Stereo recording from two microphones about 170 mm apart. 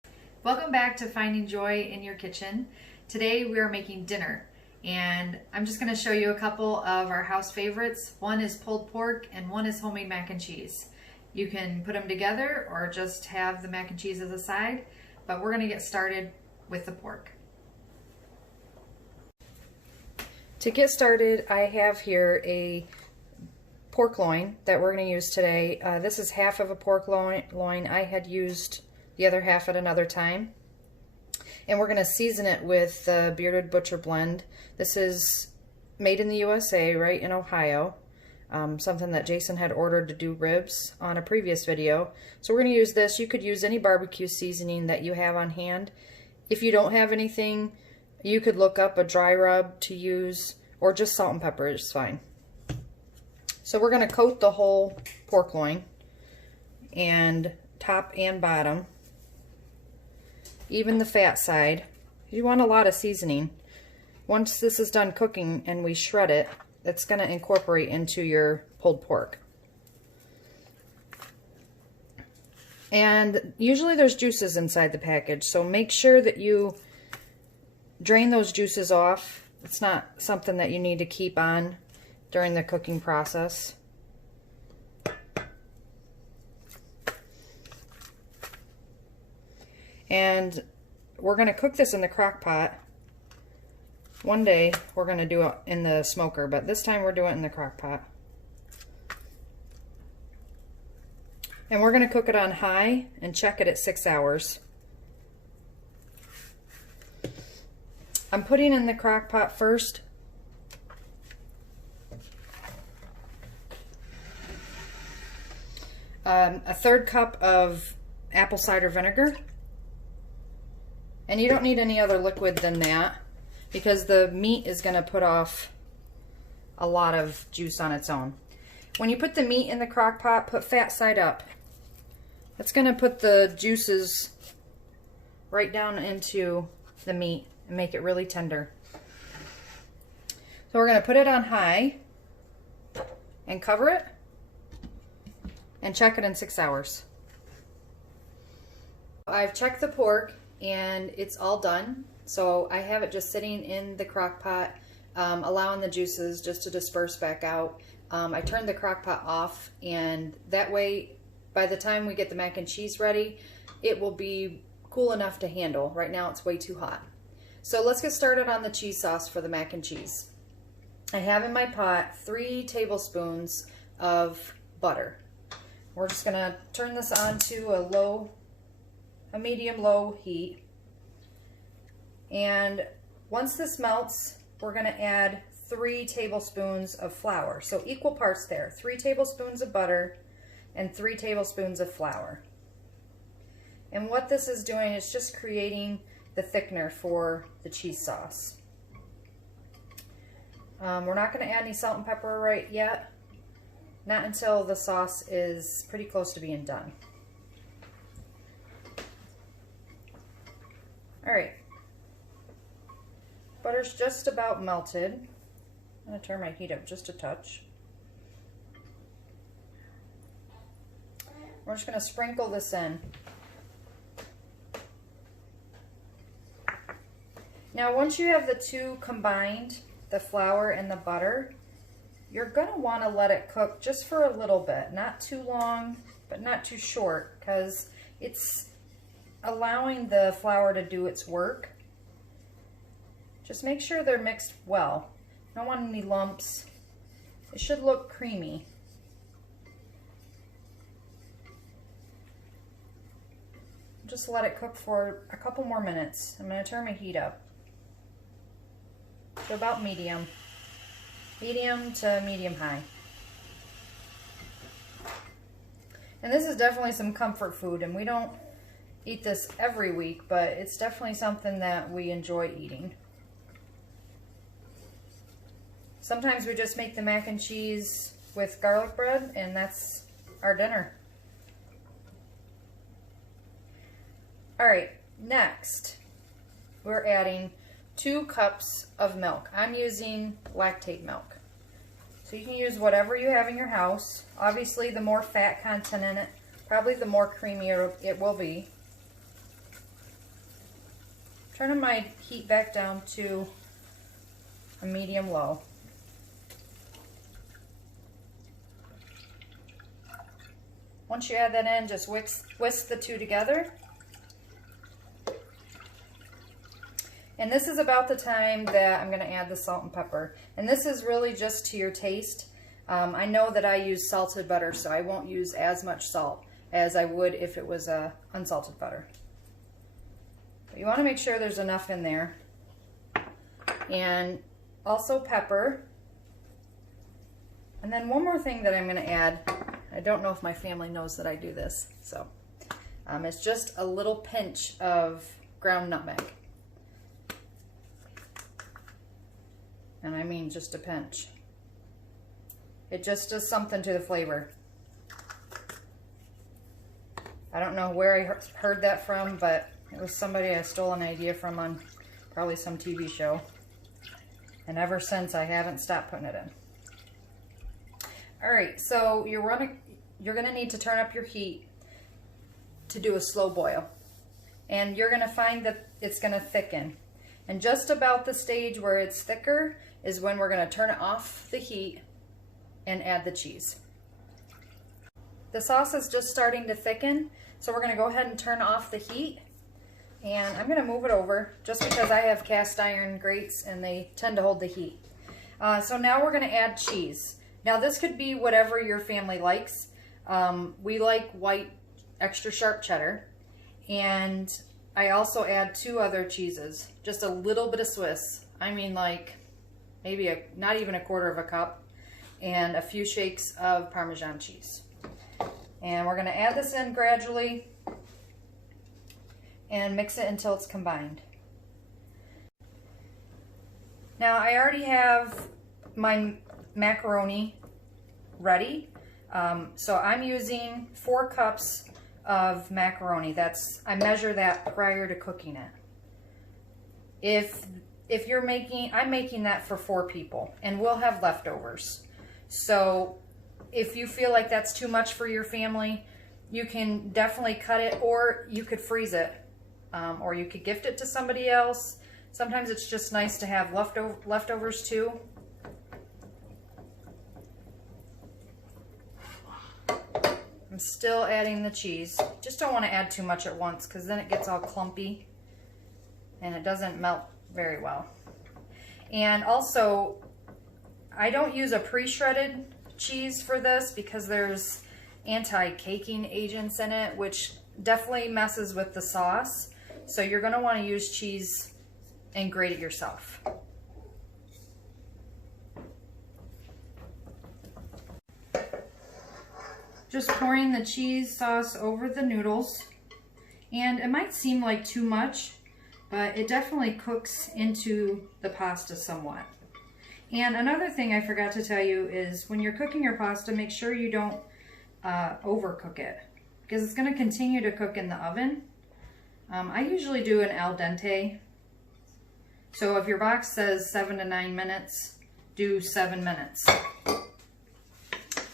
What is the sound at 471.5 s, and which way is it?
A woman's voice, 10° left (ahead or behind).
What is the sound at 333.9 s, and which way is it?
Speech, 15° left (ahead or behind).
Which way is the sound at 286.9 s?
25° left (ahead or behind).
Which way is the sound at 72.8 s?
30° left (ahead or behind).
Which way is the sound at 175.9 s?
20° left (ahead or behind).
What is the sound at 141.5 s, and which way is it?
Speech, 30° left (ahead or behind).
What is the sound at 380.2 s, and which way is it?
Speech, 15° left (ahead or behind).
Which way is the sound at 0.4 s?
5° right (ahead or behind).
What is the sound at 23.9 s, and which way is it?
Speech, 25° left (ahead or behind).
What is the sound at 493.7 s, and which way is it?
Speech, 5° right (ahead or behind).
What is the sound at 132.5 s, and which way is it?
Speech, 30° left (ahead or behind).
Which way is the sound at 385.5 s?
15° left (ahead or behind).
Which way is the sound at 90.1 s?
40° left (ahead or behind).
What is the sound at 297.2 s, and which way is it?
Speech, 20° left (ahead or behind).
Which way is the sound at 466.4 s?
10° left (ahead or behind).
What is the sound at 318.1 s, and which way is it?
A woman's voice, 25° left (ahead or behind).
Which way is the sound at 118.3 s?
40° left (ahead or behind).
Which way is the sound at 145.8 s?
25° left (ahead or behind).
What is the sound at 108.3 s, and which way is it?
Speech, 30° left (ahead or behind).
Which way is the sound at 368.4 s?
20° left (ahead or behind).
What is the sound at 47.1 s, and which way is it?
Speech, 25° left (ahead or behind).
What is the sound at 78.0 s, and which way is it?
Speech, 30° left (ahead or behind).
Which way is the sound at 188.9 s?
15° left (ahead or behind).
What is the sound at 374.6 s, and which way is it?
A woman's voice, 15° left (ahead or behind).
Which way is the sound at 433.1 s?
10° left (ahead or behind).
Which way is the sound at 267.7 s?
15° left (ahead or behind).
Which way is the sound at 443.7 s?
10° left (ahead or behind).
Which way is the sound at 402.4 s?
15° left (ahead or behind).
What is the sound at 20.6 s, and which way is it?
Speech, 25° left (ahead or behind).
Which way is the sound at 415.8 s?
15° left (ahead or behind).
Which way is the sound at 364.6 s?
10° left (ahead or behind).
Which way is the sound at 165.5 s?
20° left (ahead or behind).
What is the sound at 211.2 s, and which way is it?
Speech, 20° left (ahead or behind).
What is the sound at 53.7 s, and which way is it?
Speech, 25° left (ahead or behind).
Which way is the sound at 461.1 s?
10° left (ahead or behind).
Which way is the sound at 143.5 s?
15° left (ahead or behind).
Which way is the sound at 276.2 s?
15° left (ahead or behind).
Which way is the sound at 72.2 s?
25° left (ahead or behind).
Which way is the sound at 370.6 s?
10° left (ahead or behind).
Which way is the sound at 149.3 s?
20° left (ahead or behind).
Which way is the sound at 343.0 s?
15° left (ahead or behind).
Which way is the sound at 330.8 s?
15° left (ahead or behind).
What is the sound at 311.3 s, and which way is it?
A woman's voice, 10° left (ahead or behind).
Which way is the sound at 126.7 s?
15° left (ahead or behind).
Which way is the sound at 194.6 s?
15° left (ahead or behind).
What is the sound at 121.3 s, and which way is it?
A woman's voice, 25° left (ahead or behind).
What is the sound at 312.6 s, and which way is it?
A woman's voice, 20° left (ahead or behind).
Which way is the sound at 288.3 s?
10° left (ahead or behind).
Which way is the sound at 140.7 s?
30° left (ahead or behind).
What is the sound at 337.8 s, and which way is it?
Speech, 20° left (ahead or behind).